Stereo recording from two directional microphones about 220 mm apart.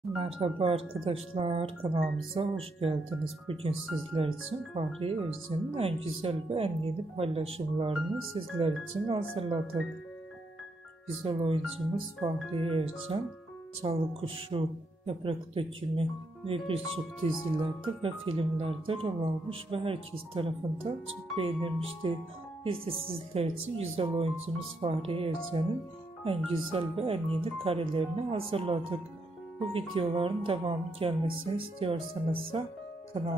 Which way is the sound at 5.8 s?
25° right (ahead or behind).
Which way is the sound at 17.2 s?
25° right (ahead or behind).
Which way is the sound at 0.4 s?
25° right (ahead or behind).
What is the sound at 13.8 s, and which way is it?
Speech, 25° right (ahead or behind).